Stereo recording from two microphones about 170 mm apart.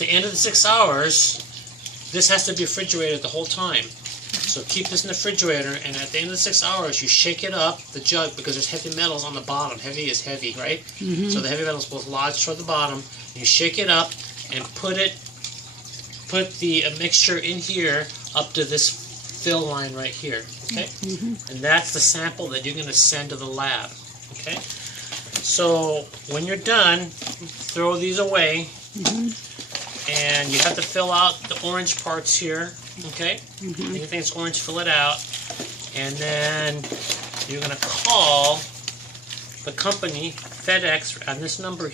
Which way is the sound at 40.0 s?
Centre (ahead or behind).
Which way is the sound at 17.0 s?
15° left (ahead or behind).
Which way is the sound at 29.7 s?
Centre (ahead or behind).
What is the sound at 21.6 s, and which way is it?
Speech, 10° left (ahead or behind).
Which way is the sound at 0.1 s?
20° left (ahead or behind).